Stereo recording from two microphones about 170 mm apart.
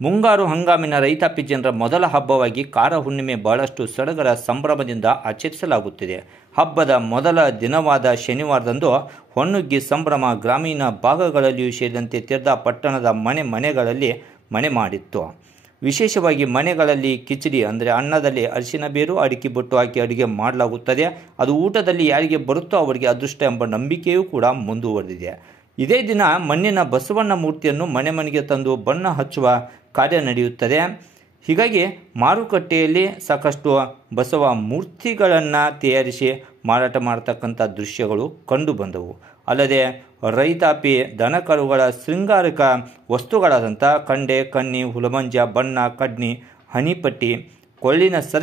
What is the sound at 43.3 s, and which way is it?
Speech, 20° right (ahead or behind).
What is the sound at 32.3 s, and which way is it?
Speech, 20° right (ahead or behind).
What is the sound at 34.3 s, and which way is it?
Speech, 10° right (ahead or behind).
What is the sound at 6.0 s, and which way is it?
A man's voice, 10° right (ahead or behind).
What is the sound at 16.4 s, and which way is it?
Speech, 10° right (ahead or behind).